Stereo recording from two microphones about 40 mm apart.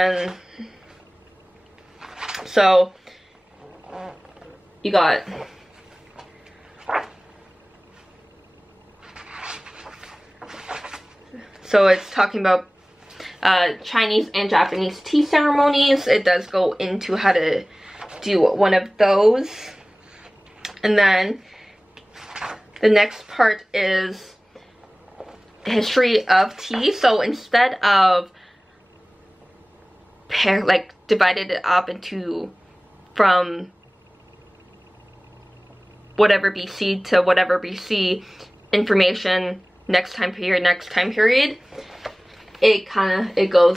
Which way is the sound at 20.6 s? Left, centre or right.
Centre.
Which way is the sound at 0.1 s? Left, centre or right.
Centre.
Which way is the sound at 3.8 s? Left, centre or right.
Centre.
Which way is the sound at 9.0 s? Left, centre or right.
Right.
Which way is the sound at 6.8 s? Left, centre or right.
Centre.